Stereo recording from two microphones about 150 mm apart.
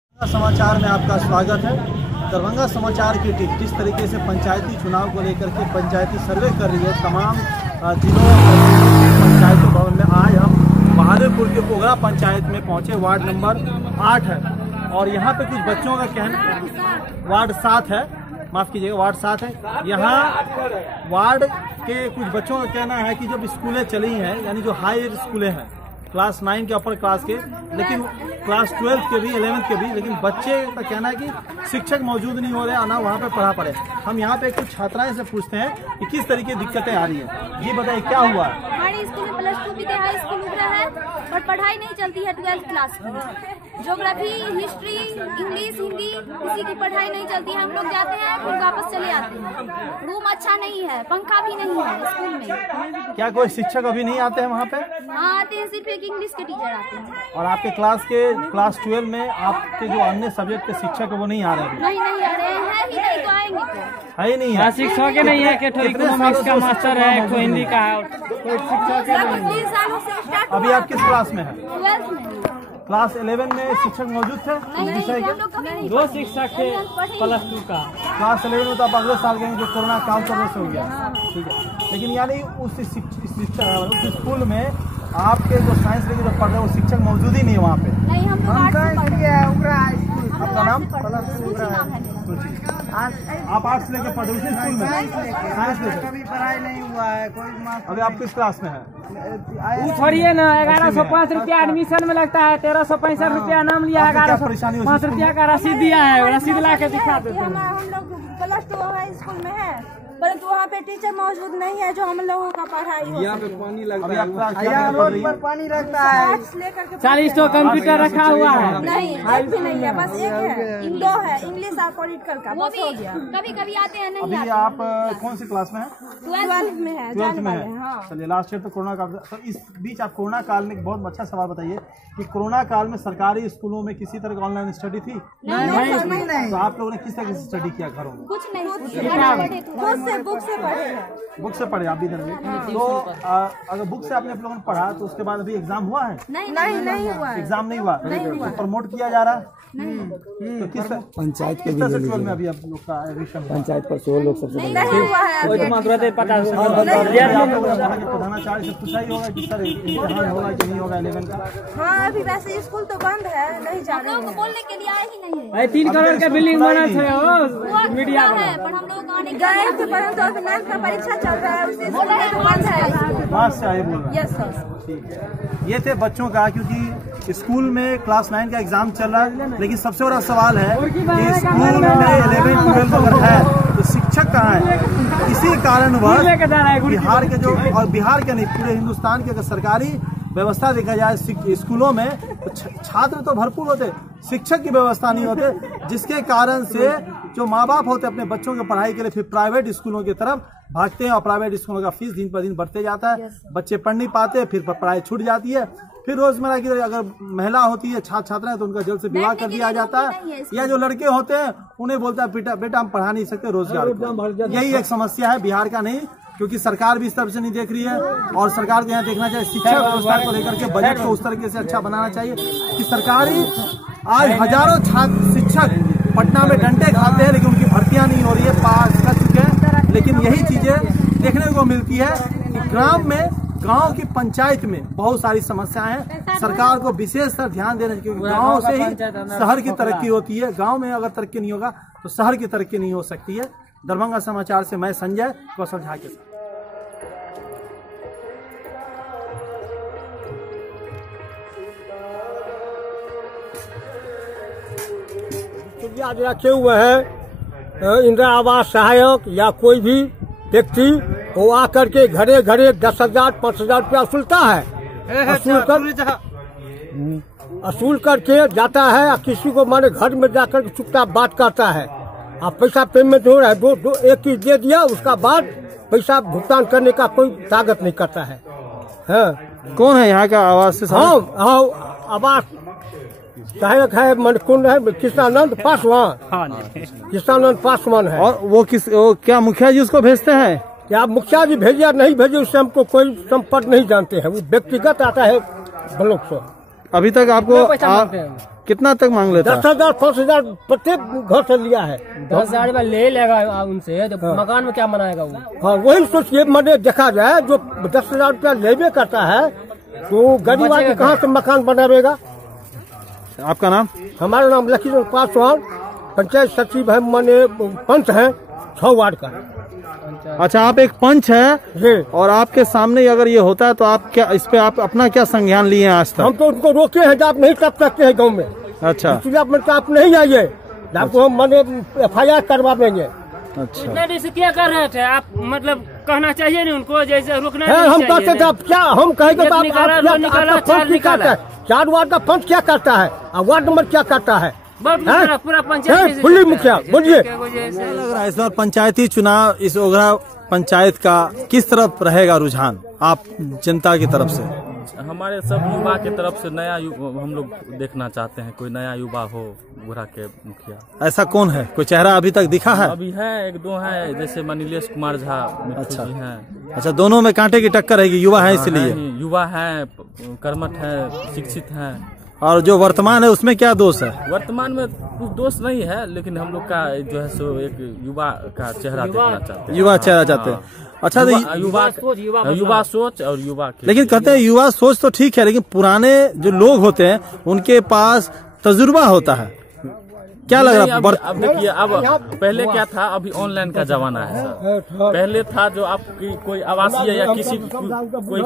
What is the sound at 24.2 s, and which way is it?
Speech, 15° right (ahead or behind).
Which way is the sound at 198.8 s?
20° right (ahead or behind).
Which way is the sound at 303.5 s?
35° left (ahead or behind).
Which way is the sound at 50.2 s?
35° right (ahead or behind).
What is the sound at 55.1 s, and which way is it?
A woman's voice, 25° right (ahead or behind).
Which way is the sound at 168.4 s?
35° right (ahead or behind).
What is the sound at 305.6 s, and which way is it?
Speech, 10° right (ahead or behind).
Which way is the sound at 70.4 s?
10° right (ahead or behind).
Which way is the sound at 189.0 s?
25° right (ahead or behind).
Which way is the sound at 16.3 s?
70° right (ahead or behind).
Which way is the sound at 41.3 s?
25° right (ahead or behind).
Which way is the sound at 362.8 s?
15° right (ahead or behind).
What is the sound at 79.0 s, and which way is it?
Speech, centre (ahead or behind).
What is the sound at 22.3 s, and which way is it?
Speech, 25° right (ahead or behind).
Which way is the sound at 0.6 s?
5° right (ahead or behind).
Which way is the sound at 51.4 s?
15° left (ahead or behind).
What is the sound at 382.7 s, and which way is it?
A man's voice, 10° right (ahead or behind).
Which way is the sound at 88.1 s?
35° right (ahead or behind).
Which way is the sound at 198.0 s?
20° right (ahead or behind).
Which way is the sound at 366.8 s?
Centre (ahead or behind).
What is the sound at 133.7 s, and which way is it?
Speech, centre (ahead or behind).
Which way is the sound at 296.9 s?
5° right (ahead or behind).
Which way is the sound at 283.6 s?
15° right (ahead or behind).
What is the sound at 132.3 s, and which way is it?
Speech, 15° right (ahead or behind).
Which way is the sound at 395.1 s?
10° right (ahead or behind).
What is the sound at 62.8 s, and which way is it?
Speech, 25° right (ahead or behind).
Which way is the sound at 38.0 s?
25° right (ahead or behind).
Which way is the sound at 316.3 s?
20° right (ahead or behind).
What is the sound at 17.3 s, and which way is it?
Speech, 10° right (ahead or behind).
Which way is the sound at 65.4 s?
Centre (ahead or behind).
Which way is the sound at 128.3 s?
Centre (ahead or behind).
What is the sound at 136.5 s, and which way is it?
Speech, 10° right (ahead or behind).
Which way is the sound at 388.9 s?
15° right (ahead or behind).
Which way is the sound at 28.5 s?
20° right (ahead or behind).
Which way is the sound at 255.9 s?
5° right (ahead or behind).